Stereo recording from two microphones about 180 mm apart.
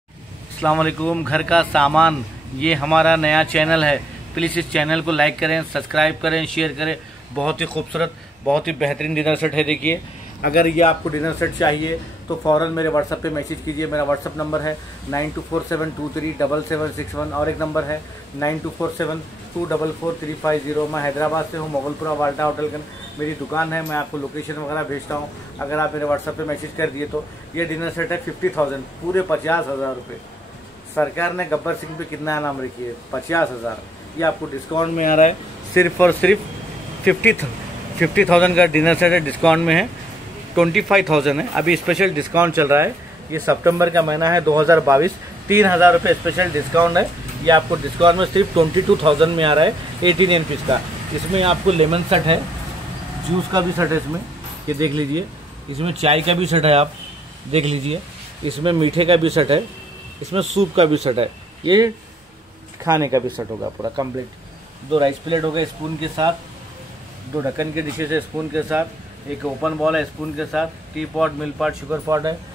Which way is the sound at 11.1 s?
15° left (ahead or behind).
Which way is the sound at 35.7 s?
15° left (ahead or behind).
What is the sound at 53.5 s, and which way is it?
Speech, 20° right (ahead or behind).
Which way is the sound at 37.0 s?
10° left (ahead or behind).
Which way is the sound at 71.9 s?
20° right (ahead or behind).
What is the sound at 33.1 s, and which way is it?
A man's voice, 15° left (ahead or behind).